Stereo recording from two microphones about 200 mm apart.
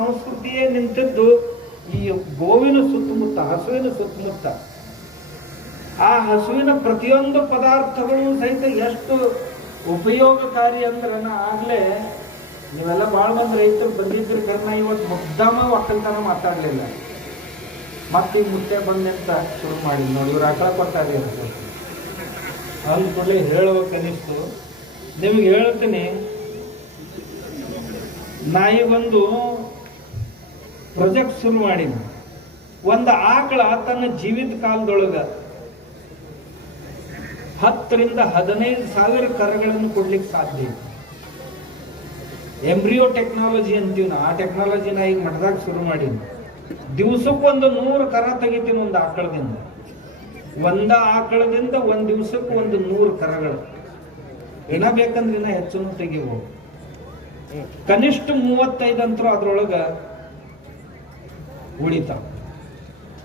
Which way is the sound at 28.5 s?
40° left (ahead or behind).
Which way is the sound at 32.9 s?
35° left (ahead or behind).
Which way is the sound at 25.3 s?
40° left (ahead or behind).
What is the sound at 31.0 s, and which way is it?
A man's voice, 40° left (ahead or behind).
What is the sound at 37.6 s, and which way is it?
A man's voice, 40° left (ahead or behind).